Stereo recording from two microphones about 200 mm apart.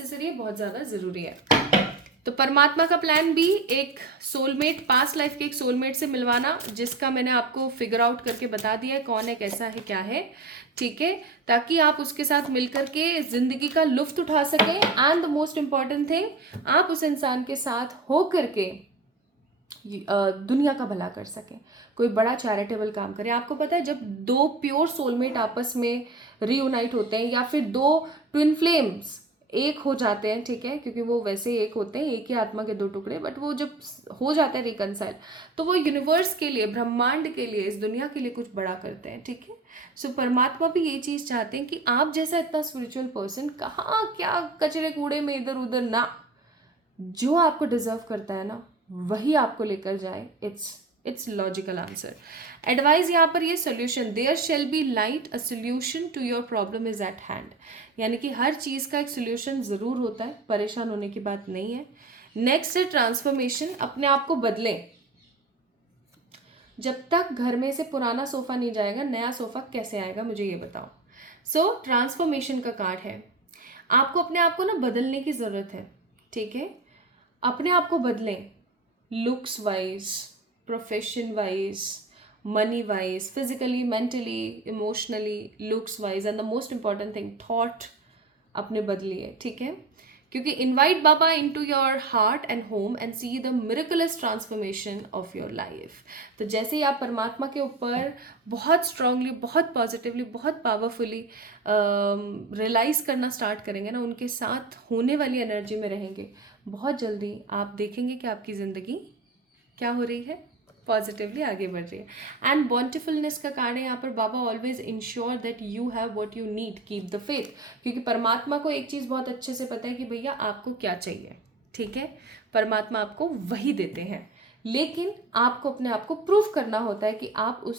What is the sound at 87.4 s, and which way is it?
Speech, 40° right (ahead or behind).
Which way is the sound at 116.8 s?
25° right (ahead or behind).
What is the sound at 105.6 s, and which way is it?
Speech, 30° right (ahead or behind).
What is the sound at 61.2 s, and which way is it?
A woman's voice, 40° right (ahead or behind).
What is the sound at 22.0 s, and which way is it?
Speech, 20° right (ahead or behind).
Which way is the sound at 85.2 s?
50° right (ahead or behind).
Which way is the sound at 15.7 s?
45° right (ahead or behind).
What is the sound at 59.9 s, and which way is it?
A woman's voice, 25° right (ahead or behind).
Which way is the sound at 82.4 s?
40° right (ahead or behind).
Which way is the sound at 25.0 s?
25° right (ahead or behind).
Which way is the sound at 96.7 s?
20° right (ahead or behind).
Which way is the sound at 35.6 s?
35° right (ahead or behind).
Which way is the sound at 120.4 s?
55° right (ahead or behind).